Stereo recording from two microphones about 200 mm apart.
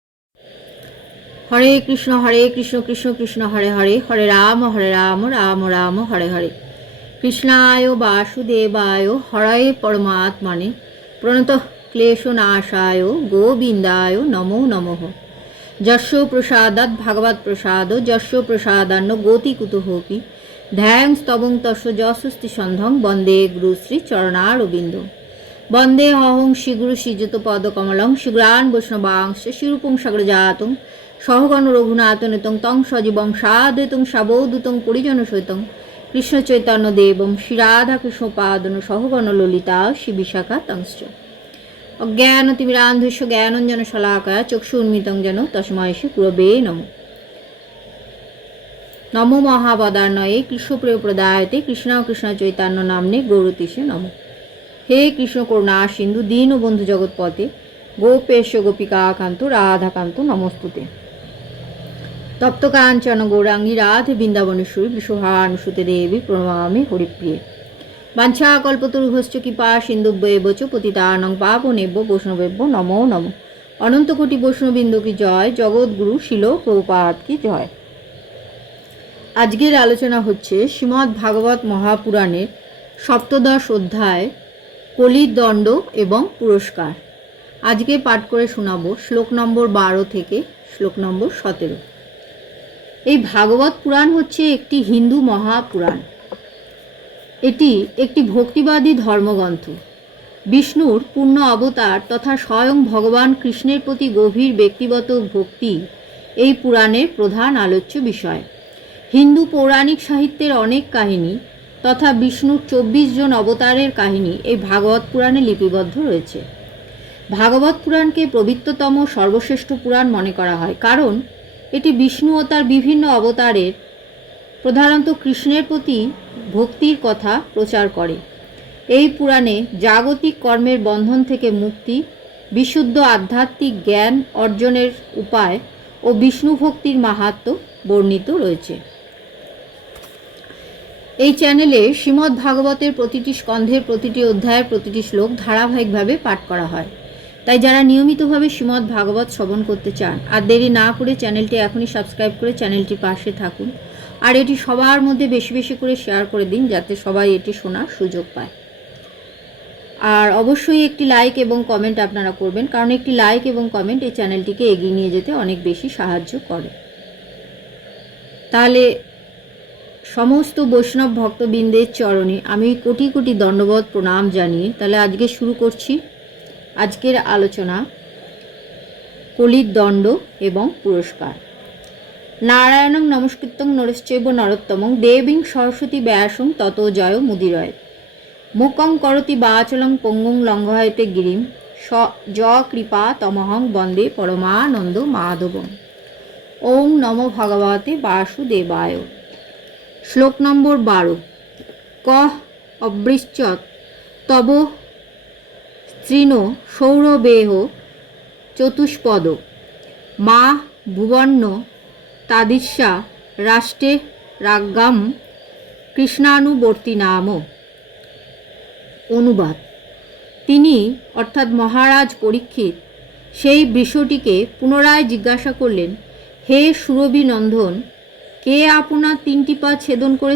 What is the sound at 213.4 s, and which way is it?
A woman's voice, 35° right (ahead or behind).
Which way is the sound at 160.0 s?
30° right (ahead or behind).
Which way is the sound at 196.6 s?
20° right (ahead or behind).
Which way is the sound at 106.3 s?
35° right (ahead or behind).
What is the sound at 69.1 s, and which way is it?
Speech, 25° right (ahead or behind).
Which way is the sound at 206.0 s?
35° right (ahead or behind).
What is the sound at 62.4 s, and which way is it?
A woman's voice, 25° right (ahead or behind).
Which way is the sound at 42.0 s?
25° right (ahead or behind).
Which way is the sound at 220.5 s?
30° right (ahead or behind).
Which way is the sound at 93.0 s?
35° right (ahead or behind).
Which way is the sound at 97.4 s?
35° right (ahead or behind).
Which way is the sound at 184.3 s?
35° right (ahead or behind).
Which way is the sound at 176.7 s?
30° right (ahead or behind).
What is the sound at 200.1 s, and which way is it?
Speech, 40° right (ahead or behind).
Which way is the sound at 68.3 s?
25° right (ahead or behind).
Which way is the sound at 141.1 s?
25° right (ahead or behind).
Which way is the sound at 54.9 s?
25° right (ahead or behind).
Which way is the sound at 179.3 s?
30° right (ahead or behind).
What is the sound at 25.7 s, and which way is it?
Speech, 30° right (ahead or behind).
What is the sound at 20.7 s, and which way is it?
Speech, 25° right (ahead or behind).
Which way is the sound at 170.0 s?
30° right (ahead or behind).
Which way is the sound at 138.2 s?
30° right (ahead or behind).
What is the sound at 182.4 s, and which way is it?
Speech, 35° right (ahead or behind).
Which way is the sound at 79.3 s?
30° right (ahead or behind).